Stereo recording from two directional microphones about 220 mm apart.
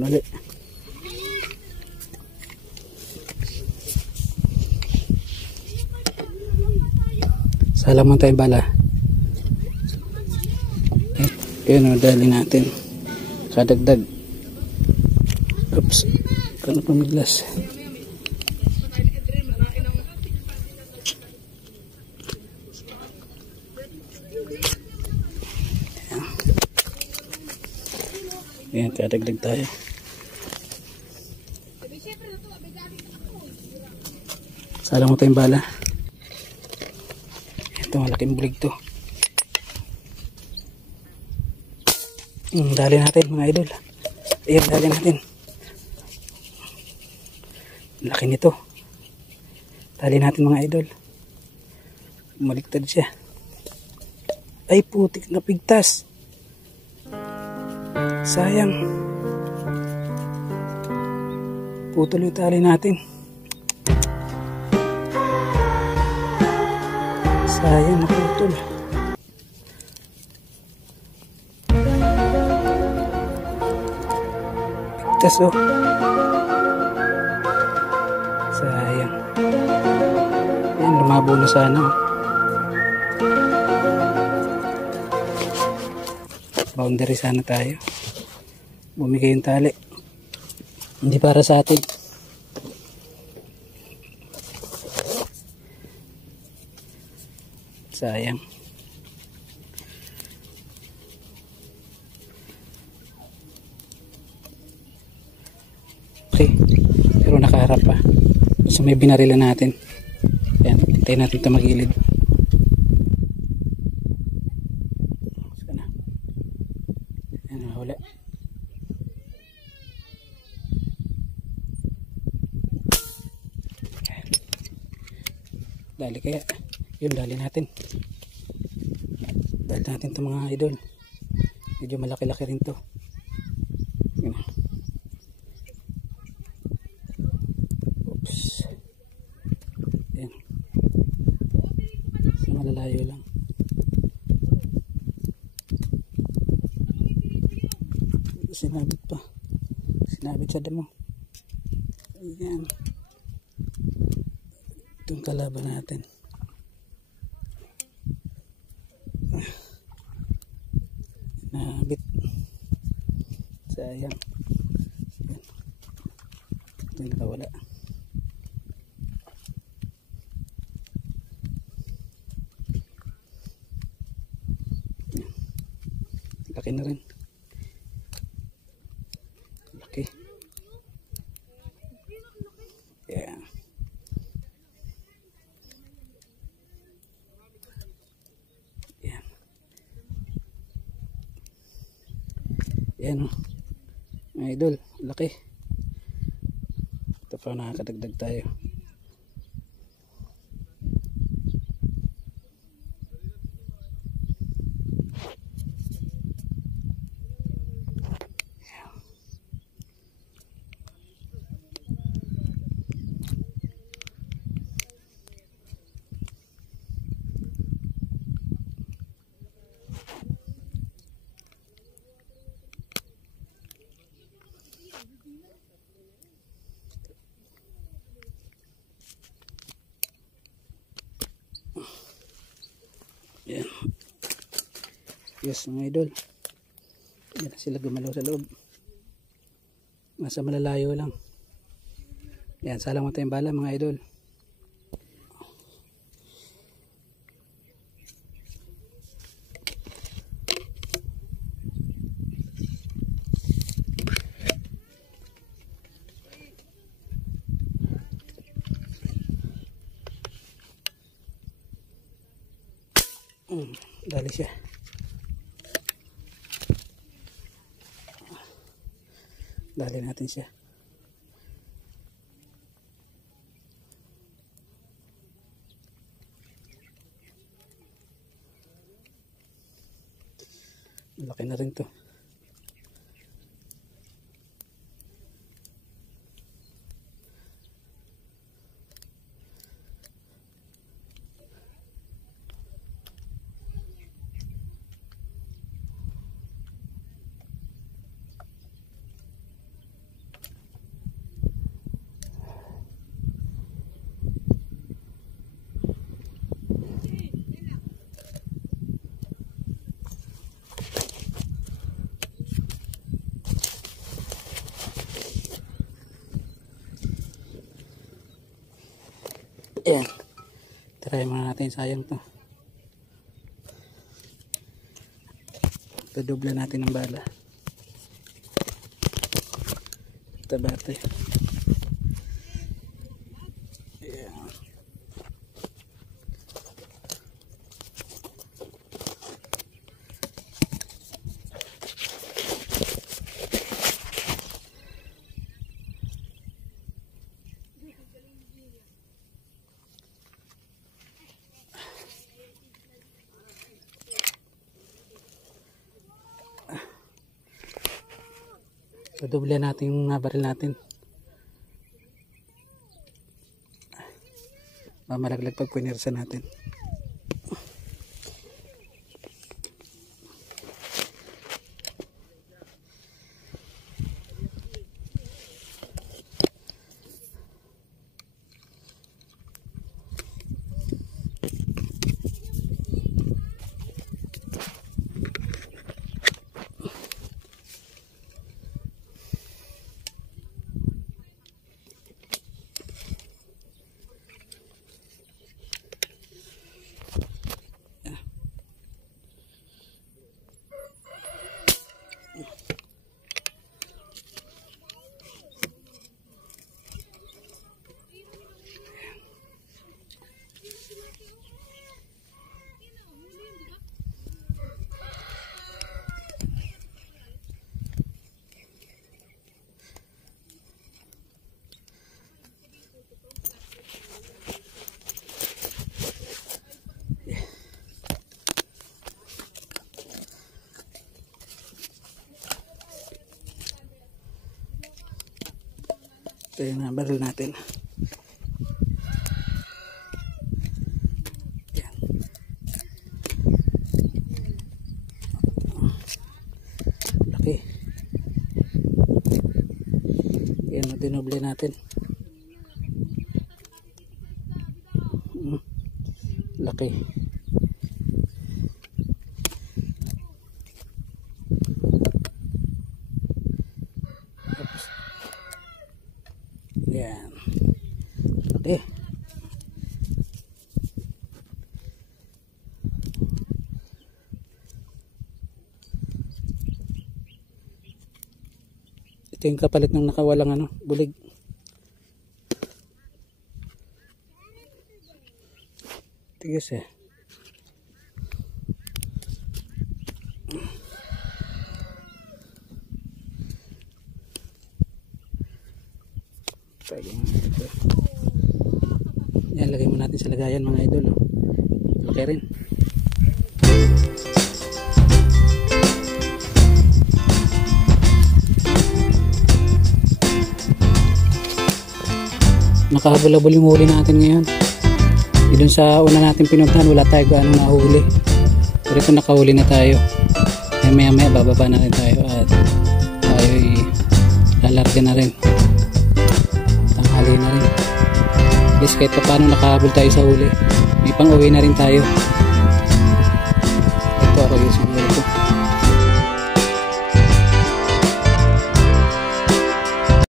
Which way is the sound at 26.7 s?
10° right (ahead or behind).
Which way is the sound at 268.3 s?
20° left (ahead or behind).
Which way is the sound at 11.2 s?
Centre (ahead or behind).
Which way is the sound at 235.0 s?
5° right (ahead or behind).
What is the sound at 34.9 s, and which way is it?
Speech, 10° left (ahead or behind).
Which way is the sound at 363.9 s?
10° left (ahead or behind).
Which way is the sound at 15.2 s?
Centre (ahead or behind).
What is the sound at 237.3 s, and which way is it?
A man's voice, 5° left (ahead or behind).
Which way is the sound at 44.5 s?
5° left (ahead or behind).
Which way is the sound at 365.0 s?
Centre (ahead or behind).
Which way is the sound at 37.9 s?
Centre (ahead or behind).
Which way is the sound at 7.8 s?
Centre (ahead or behind).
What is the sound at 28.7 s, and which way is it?
Speech, centre (ahead or behind).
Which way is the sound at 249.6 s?
35° right (ahead or behind).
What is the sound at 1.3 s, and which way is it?
Cat, 40° right (ahead or behind).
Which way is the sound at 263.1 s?
10° left (ahead or behind).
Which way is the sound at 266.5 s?
50° right (ahead or behind).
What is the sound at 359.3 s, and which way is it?
A man's voice, centre (ahead or behind).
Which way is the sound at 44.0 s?
15° left (ahead or behind).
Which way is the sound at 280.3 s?
15° left (ahead or behind).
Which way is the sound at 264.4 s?
15° left (ahead or behind).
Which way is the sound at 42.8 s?
10° left (ahead or behind).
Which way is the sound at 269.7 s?
15° left (ahead or behind).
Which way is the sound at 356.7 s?
5° right (ahead or behind).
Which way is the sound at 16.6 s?
5° left (ahead or behind).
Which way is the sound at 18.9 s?
40° right (ahead or behind).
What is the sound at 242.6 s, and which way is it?
A man's voice, centre (ahead or behind).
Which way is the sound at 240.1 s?
Centre (ahead or behind).